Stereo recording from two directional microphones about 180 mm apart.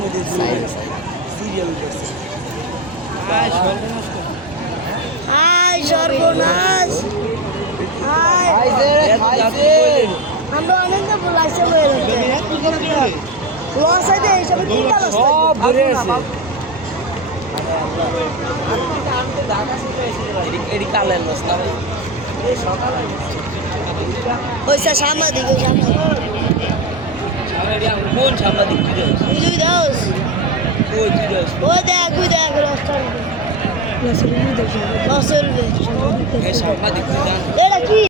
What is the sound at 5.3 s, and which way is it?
Speech, 60° right (ahead or behind).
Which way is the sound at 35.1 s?
40° right (ahead or behind).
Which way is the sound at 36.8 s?
40° right (ahead or behind).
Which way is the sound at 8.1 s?
60° right (ahead or behind).